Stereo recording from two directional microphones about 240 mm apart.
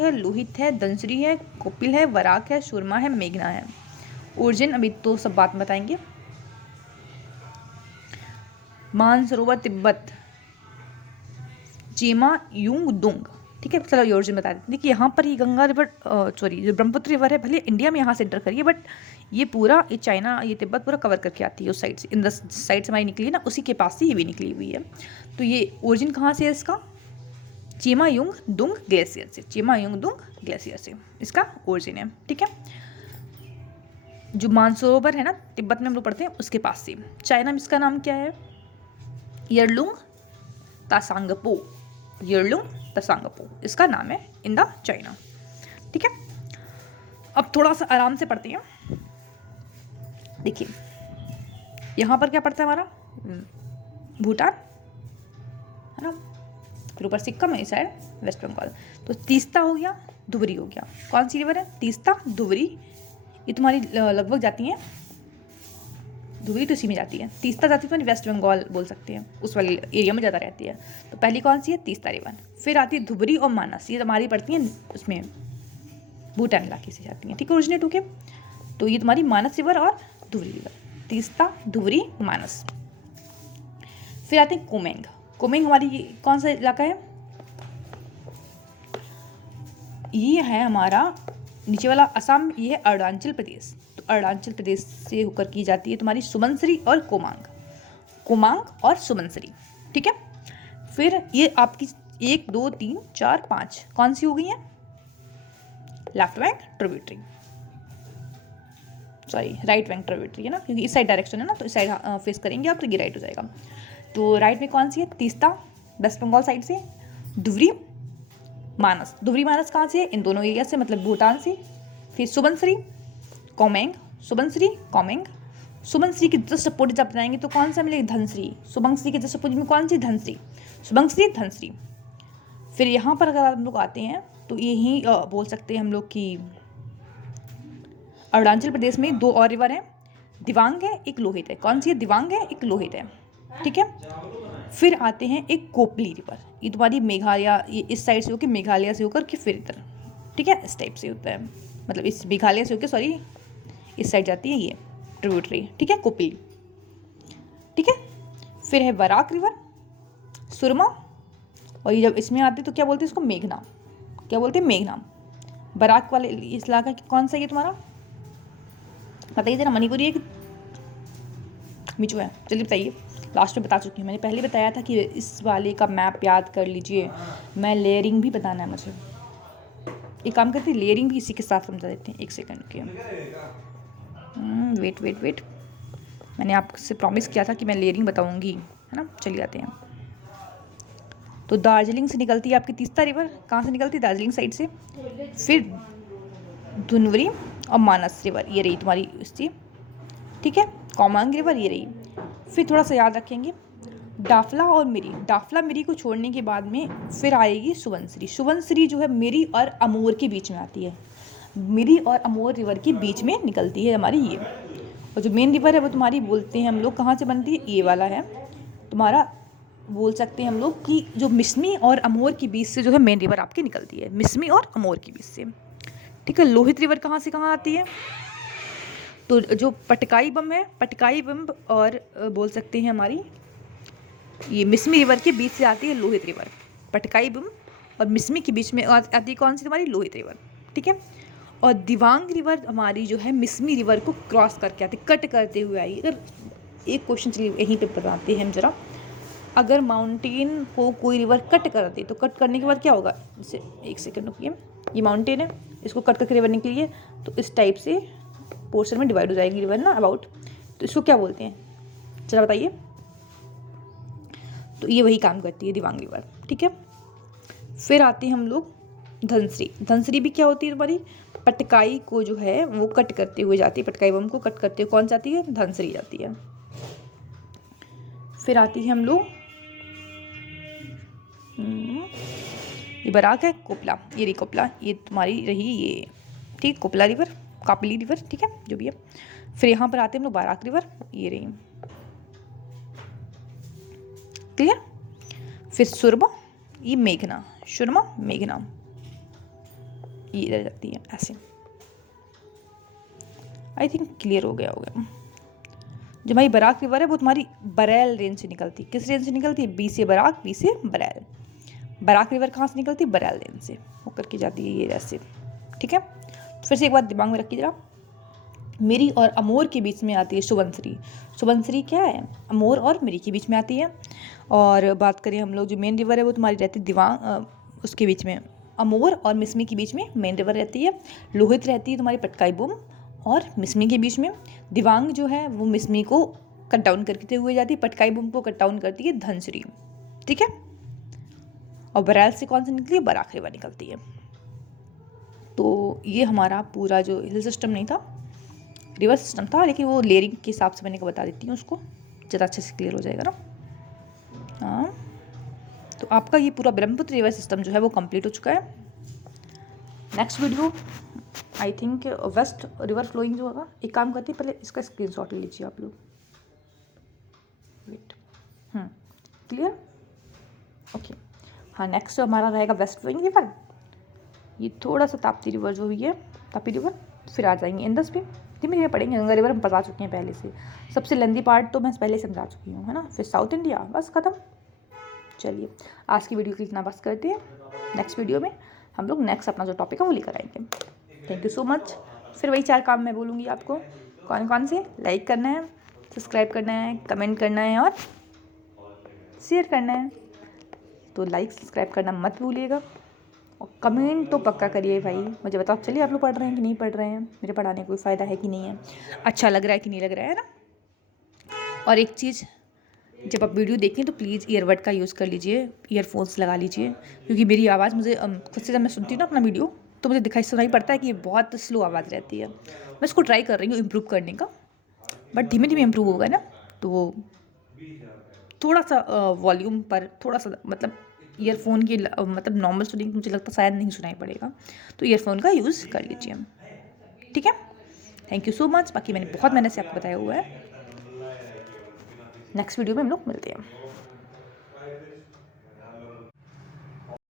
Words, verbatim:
है, लोहित है, दंसरी है, कपिल है, वराक है, सुरमा है, मेघना है। उज्जैन अभी तो सब बात बताएंगे। मानसरोवर तिब्बत, जेमा युंगदुंग, ठीक है। चलो ये ओरिजिन बता देते। देखिए यहाँ पर ये गंगा रिवर सॉरी जो ब्रह्मपुत्र रिवर है भले इंडिया में यहाँ से एंटर करिए, बट ये पूरा ये चाइना ये तिब्बत पूरा कवर करके आती है उस साइड से, इन द साइड से हमारी निकली है ना, उसी के पास से ये भी निकली हुई है। तो ये ओरिजिन कहाँ से है इसका? चेमायुंगदुंग ग्लेशियर से, चेमायुंगदुंग ग्लेशियर से इसका ओरिजिन है, ठीक है। जो मानसरोवर है ना तिब्बत में हम लोग पढ़ते हैं उसके पास से। चाइना में इसका नाम क्या है? यरलुंग तासांगपो, यरलुंग तासांगपो इसका नाम है इन द चाइना, ठीक है। अब थोड़ा सा आराम से पढ़ते हैं। देखिए यहाँ पर क्या पड़ता है हमारा? भूटान है ना, फिर ऊपर सिक्किम है, इस साइड वेस्ट बंगाल। तो तीस्ता हो गया, धुबरी हो गया। कौन सी रिवर है? तीस्ता, धुबरी, ये तुम्हारी लगभग जाती हैं, धुबरी तो इसी में जाती है। तीस्ता जाती है तुम्हारी वेस्ट बंगाल बोल सकते हैं, उस वाले एरिया में ज़्यादा रहती है। तो पहली कौन सी है? तीस्ता रिवर। फिर आती है धुबरी और मानस, ये हमारी पड़ती हैं उसमें भूटान इलाके से जाती हैं, ठीक है, ओरिजिनेट होके। तो ये तुम्हारी मानस रिवर और धुबरी रिवर, तीस्ता, धुबरी, मानस। फिर आते हैं कोमेंग। कोमेंग हमारी कौन सा इलाका है? ये है हमारा नीचे वाला असम, ये है अरुणाचल प्रदेश। तो अरुणाचल प्रदेश से होकर की जाती है तुम्हारी सुबनसिरी और कोमांग, कोमांग और सुबनसिरी, ठीक है। फिर ये आपकी एक दो तीन चार पाँच कौन सी हो गई है? Left bank tributary, sorry right bank tributary है ना, क्योंकि इस साइड डायरेक्शन है ना, तो इस साइड फेस करेंगे आप तो ये राइट हो जाएगा। तो राइट में कौन सी है? तीस्ता वेस्ट बंगाल साइड से, धुबरी, मानस। धुबरी मानस कहाँ से है? इन दोनों एरिया से, मतलब भूटान से। फिर सुबनसिरी, कोमेंग, सुबनसिरी, कोमेंग। सुबनसिरी के जस्ट अपोजिट जब जाएंगे तो कौन सा मिलेगा? धनसिरी। सुबनसिरी के जस्ट अपोजिट में कौन सी? धनसिरी, सुबनसिरी, धनसिरी। फिर यहाँ पर अगर हम लोग आते हैं तो यही बोल सकते हैं हम लोग कि अरुणाचल प्रदेश में दो और रिवर हैं, दिवांग है, एक लोहित है। कौन सी है? दिवांग है, एक लोहित है, ठीक है। फिर आते हैं एक कोपली रिवर, ये तुम्हारी मेघालय, ये इस साइड से होकर मेघालय से होकर के फिर इधर, ठीक है, इस टाइप से होता है, मतलब इस मेघालय से होकर सॉरी इस साइड जाती है ये ट्रिब्यूटरी, ठीक है, कोपली, ठीक है। फिर है वराक रिवर, सुरमा, और ये जब इसमें आते तो क्या बोलते हैं इसको? मेघना, क्या बोलते हैं? मेघना। बराक वाले इस इलाका कौन सा ये तुम्हारा बताइए जरा? मणिपुरी है कि मिजो है? चलिए बताइए, लास्ट में बता चुकी हूँ मैंने, पहले बताया था कि इस वाले का मैप याद कर लीजिए। मैं लेयरिंग भी बताना है मुझे, एक काम करते हैं लेयरिंग भी इसी के साथ समझा देते हैं। एक सेकंड के वेट वेट वेट मैंने आपसे प्रॉमिस किया था कि मैं लेयरिंग बताऊंगी, है ना। चलिए आते हैं। तो दार्जिलिंग से निकलती है आपकी तीस्ता रिवर, कहाँ से निकलती है? दार्जिलिंग साइड से। फिर धुनवरी और मानस रिवर, ये रही तुम्हारी इससे, ठीक है। कोमांग रिवर ये रही। फिर थोड़ा सा याद रखेंगे डाफला और मिरी, डाफला मिरी को छोड़ने के बाद में फिर आएगी सुबनसिरी। सुबनसिरी जो है मिरी और अमोर के बीच में आती है, मिरी और अमोर रिवर के बीच में निकलती है हमारी ये। और जो मेन रिवर है वो तुम्हारी बोलते हैं हम लोग कहाँ से बनती है? ये वाला है तुम्हारा, बोल सकते हैं हम लोग कि जो मिसमी और अमोर के बीच से जो है मेन रिवर आपकी निकलती है, मिसमी और अमोर के बीच से, ठीक है। लोहित रिवर कहाँ से कहाँ आती है? तो जो पटकाई बम है, पटकाई बम और बोल सकते हैं हमारी ये मिसमी रिवर के बीच से आती है लोहित रिवर, पटकाई और मिसमी के बीच में आती है कौन सी हमारी लोहित रिवर, ठीक है। और दिबांग रिवर हमारी जो है मिसमी रिवर को क्रॉस करके आती, कट करते हुए आई। अगर एक क्वेश्चन चलिए यहीं पे बताते हैं हम ज़रा, अगर माउंटेन को कोई रिवर कट कर दे तो कट करने के बाद क्या होगा, जैसे एक सेकंड रुकिए, ये माउंटेन है, इसको कट करके रिवर निकली है तो इस टाइप से पोर्शन में डिवाइड हो जाएगी रिवर ना अबाउट, तो इसको क्या बोलते हैं चला बताइए। तो ये वही काम करती है दिबांग रिवर, ठीक है। फिर आते हैं हम लोग धनश्री। धनश्री भी क्या होती है हमारी, पटकाई को जो है वो कट करते हुए जाती है, पटकाई बम को कट करते हुए कौन जाती है, धनश्री जाती है। फिर आती है हम लोग ये बराक है, कोपला, ये रही कोपला, ये तुम्हारी रही ये, ठीक, कोपला रिवर, कापली रिवर, ठीक है, जो भी है। फिर यहाँ पर आते हैं हम लोग बराक रिवर, ये रही, क्लियर। फिर सुरमा, ये मेघना, सुरमा मेघना, ये इधर जाती है ऐसे। आई थिंक क्लियर हो गया होगा। जो हमारी बराक रिवर है वो तुम्हारी बरेल रेंज से निकलती है। किस रेंज से निकलती है, बी से बराक, बी से बरेल। बराक रिवर कहाँ से निकलती है, बरेल रेंज से होकर के जाती है ये ऐसे, ठीक है। फिर से एक बात दिमाग में रखिए जरा, मिरी और अमोर के बीच में आती है सुबनसिरी। सुबनसिरी क्या है, अमोर और मिरी के बीच में आती है। और बात करें हम लोग जो मेन रिवर है वो तुम्हारी रहती है दिबांग, उसके बीच में अमोर और मिसमी के बीच में मेन रिवर रहती है। लोहित रहती है तुम्हारी पटकाई बुम और मिसमी के बीच में। दिबांग जो है वो मिसमी को कट डाउन करते हुए जाती है, पटकाई बुम को कट डाउन करती है धनश्री, ठीक है। और बरेल से कौन सी निकलती है, बराक रिवर निकलती है। तो ये हमारा पूरा जो हिल सिस्टम नहीं था, रिवर सिस्टम था, लेकिन वो लेयरिंग के हिसाब से मैंने को बता देती हूँ उसको, ज़्यादा अच्छे से क्लियर हो जाएगा ना। हाँ, तो आपका ये पूरा ब्रह्मपुत्र रिवर सिस्टम जो है वो कंप्लीट हो चुका है। Next video I think waste river flowing जो होगा, एक काम करते हैं पहले इसका स्क्रीनशॉट ले लीजिए आप लोग, वेट, हम्म क्लियर, ओके। हाँ, नेक्स्ट हमारा रहेगा वेस्ट फ्लोइंग रिवर, ये थोड़ा सा ताप्ती रिवर जो हुई है, तापी रिवर। फिर आ जाएंगे इंदस पे, धीमे धीमे पढ़ेंगे। गंगा रिवर हम बता चुके हैं पहले से, सबसे लेंदी पार्ट तो मैं पहले समझा चुकी हूँ, है ना। फिर साउथ इंडिया, बस खत्म। चलिए आज की वीडियो की इतना बस करते हैं, नेक्स्ट वीडियो में हम लोग नेक्स्ट अपना जो टॉपिक है वो लेकर आएंगे। Thank you so much. फिर वही चार काम मैं बोलूँगी आपको, कौन कौन से, लाइक करना है, सब्सक्राइब करना है, कमेंट करना है और शेयर करना है। तो लाइक सब्सक्राइब करना मत भूलिएगा और कमेंट तो पक्का करिए भाई, मुझे बताओ चलिए आप लोग पढ़ रहे हैं कि नहीं पढ़ रहे हैं, मेरे पढ़ाने का कोई फ़ायदा है कि नहीं है, अच्छा लग रहा है कि नहीं लग रहा है ना। और एक चीज़, जब आप वीडियो देखें तो प्लीज़ ईयरबड का यूज़ कर लीजिए, ईयरफोन्स लगा लीजिए, क्योंकि मेरी आवाज़ मुझे खुद से जब मैं सुनती हूँ ना अपना वीडियो तो मुझे दिखाई सुनाई पड़ता है कि ये बहुत स्लो आवाज़ रहती है। मैं इसको ट्राई कर रही हूँ इम्प्रूव करने का, बट धीमे धीमे इम्प्रूव होगा ना। तो थोड़ा सा वॉल्यूम पर थोड़ा सा, मतलब ईयरफोन की मतलब नॉर्मल सुनिंग मुझे लगता शायद नहीं सुनाई पड़ेगा, तो ईयरफोन का यूज़ कर लीजिए, ठीक है। Thank you so much. बाकी मैंने बहुत मेहनत से आपको बताया हुआ है। नेक्स्ट वीडियो में हम लोग मिलते हैं।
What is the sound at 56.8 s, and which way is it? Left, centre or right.
Speech, left.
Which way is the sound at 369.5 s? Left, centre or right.
Centre.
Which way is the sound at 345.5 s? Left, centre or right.
Left.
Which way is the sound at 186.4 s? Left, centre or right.
Left.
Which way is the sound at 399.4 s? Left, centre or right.
Centre.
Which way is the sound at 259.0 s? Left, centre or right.
Left.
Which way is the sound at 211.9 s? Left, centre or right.
Left.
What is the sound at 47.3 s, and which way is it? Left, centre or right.
Speech, left.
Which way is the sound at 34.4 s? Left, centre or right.
Left.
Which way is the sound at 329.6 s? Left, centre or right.
Left.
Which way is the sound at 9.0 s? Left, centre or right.
Left.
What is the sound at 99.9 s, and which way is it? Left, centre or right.
Music, left.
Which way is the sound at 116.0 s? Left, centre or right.
Left.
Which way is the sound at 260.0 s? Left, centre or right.
Left.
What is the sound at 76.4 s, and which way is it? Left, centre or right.
A woman's voice, left.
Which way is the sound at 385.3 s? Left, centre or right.
Centre.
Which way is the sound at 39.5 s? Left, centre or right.
Left.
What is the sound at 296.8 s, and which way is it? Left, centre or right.
A woman's voice, left.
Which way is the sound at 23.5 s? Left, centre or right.
Left.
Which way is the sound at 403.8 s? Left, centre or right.
Centre.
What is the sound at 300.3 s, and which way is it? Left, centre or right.
A woman's voice, left.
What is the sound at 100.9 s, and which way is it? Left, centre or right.
A woman's voice, left.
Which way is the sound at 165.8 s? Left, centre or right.
Left.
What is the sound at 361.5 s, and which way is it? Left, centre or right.
A woman's voice, centre.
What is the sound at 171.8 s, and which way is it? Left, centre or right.
Speech, left.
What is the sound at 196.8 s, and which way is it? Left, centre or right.
A woman's voice, left.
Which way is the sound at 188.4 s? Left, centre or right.
Left.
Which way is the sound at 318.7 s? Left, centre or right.
Left.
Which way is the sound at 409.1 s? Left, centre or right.
Left.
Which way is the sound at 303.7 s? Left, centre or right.
Left.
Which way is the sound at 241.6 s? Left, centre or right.
Left.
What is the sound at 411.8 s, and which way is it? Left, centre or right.
A woman's voice, left.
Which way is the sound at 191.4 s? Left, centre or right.
Left.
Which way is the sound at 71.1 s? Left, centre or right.
Left.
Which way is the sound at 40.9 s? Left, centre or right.
Left.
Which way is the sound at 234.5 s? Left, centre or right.
Left.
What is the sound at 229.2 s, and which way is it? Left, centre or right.
Speech, left.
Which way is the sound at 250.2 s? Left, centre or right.
Left.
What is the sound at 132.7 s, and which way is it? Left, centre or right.
A woman's voice, left.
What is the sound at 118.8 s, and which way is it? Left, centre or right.
A woman's voice, left.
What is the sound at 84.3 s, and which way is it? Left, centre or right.
A woman's voice, left.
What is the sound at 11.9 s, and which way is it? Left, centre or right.
A woman's voice, left.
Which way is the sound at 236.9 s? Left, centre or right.
Left.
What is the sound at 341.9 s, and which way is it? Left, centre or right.
Speech, left.